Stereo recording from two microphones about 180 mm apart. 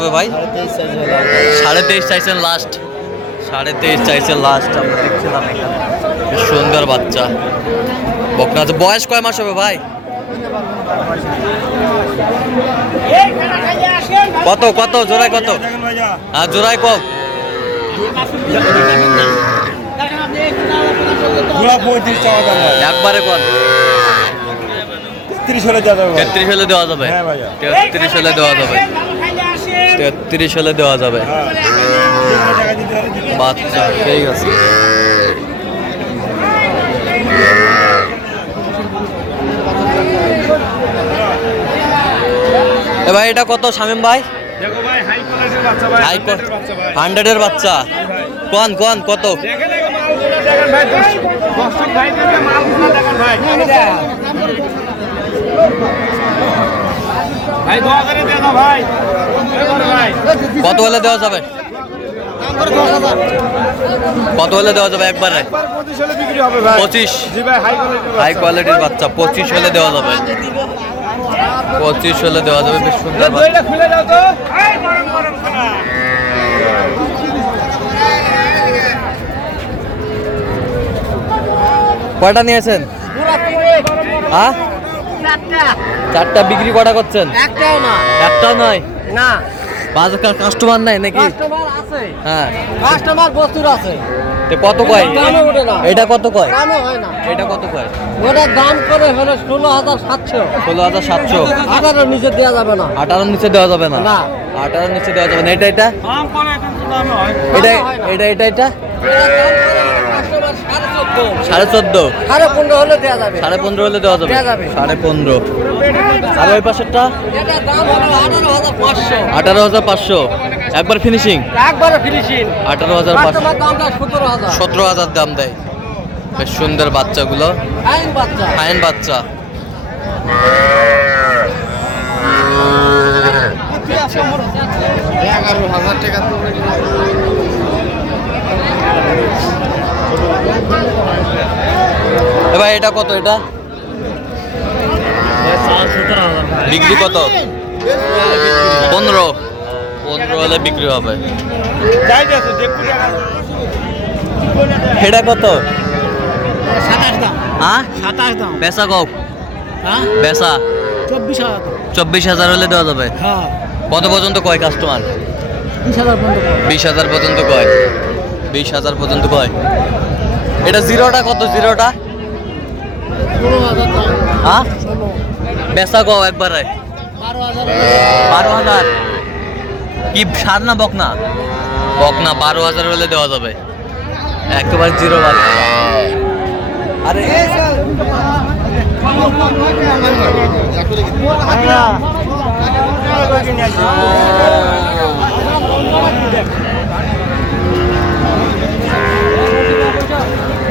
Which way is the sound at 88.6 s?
10° right (ahead or behind).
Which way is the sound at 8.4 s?
Centre (ahead or behind).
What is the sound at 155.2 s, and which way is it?
Speech, 30° right (ahead or behind).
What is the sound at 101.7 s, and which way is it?
A man's voice, 30° left (ahead or behind).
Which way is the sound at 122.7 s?
5° right (ahead or behind).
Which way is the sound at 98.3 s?
25° left (ahead or behind).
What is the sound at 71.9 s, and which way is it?
Speech, 5° left (ahead or behind).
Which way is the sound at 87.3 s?
55° right (ahead or behind).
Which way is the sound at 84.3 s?
10° right (ahead or behind).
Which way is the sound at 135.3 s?
40° right (ahead or behind).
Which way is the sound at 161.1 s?
45° right (ahead or behind).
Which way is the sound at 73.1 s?
20° left (ahead or behind).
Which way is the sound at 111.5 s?
5° right (ahead or behind).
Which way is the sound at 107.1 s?
15° right (ahead or behind).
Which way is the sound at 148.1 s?
15° right (ahead or behind).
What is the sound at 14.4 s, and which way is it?
Speech, 10° right (ahead or behind).